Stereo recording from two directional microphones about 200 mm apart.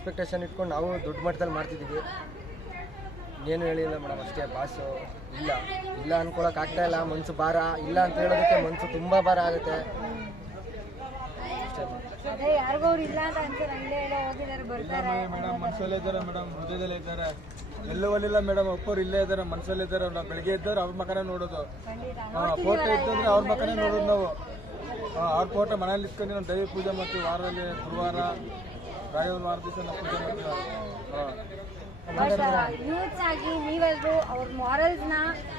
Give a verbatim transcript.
Expectation ಇಟ್ಕೊಂಡು ನಾವು ದೊಡ್ಡ ಮಟ್ಟದಲ್ಲಿ ಮಾಡ್ತಿದ್ದೀವಿ. ಏನು ಹೇಳಿಲ್ಲ ಮೇಡಮ್, ಅಷ್ಟೇ. ಬಾಸು ಇಲ್ಲ ಇಲ್ಲ ಅನ್ಕೊಳಕ್ಕೆ ಆಗ್ತಾ ಇಲ್ಲ, ಮನಸ್ಸು ಭಾರ. ಇಲ್ಲ ಅಂತ ಹೇಳೋದಕ್ಕೆ ಮನಸ್ಸು ತುಂಬ ಭಾರ ಆಗುತ್ತೆ ಅಷ್ಟೇ. ಮೇಡಮ್ ಮನಸ್ಸಲ್ಲೇ ಇದ್ದಾರೆ ಮೇಡಮ್, ಹೃದಯದಲ್ಲೇ ಇದ್ದಾರೆ, ಎಲ್ಲವಲ್ಲಿಲ್ಲ ಮೇಡಮ್. ಒಪ್ಪೋರು ಇಲ್ಲೇ ಇದ್ದಾರೆ, ಮನಸ್ಸಲ್ಲೇ ಇದ್ದಾರೆ. ನಾವು ಬೆಳಗ್ಗೆ ಇದ್ದವ್ರು ಅವ್ರ ಮಕ್ಕನೇ ನೋಡೋದು, ಫೋಟೋ ಇದ್ದಂದ್ರೆ ಅವ್ರ ಮಕ್ಕನೇ ನೋಡೋದು ನಾವು. ಅವ್ರ ಫೋಟೋ ಮನೇಲಿ ಇಟ್ಕೊಂಡು ನಾವು ದೈವ ಪೂಜೆ ಮಾಡ್ತೀವಿ. ವಾರದಲ್ಲಿ ಗುರುವಾರ ರಾಯವಾರ ವಾರ ದಿವಸ ನಾವು ಪೂಜೆ ಮಾಡ್ತೀವಿ. ಯೂತ್ಸ್ ಆಗಿ ನೀವೆಲ್ಲರೂ ಅವ್ರ ಮಾರಲ್ಸ್ನ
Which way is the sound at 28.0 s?
10° right (ahead or behind).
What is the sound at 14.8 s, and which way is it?
A man's voice, 25° right (ahead or behind).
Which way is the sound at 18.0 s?
15° right (ahead or behind).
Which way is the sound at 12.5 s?
25° right (ahead or behind).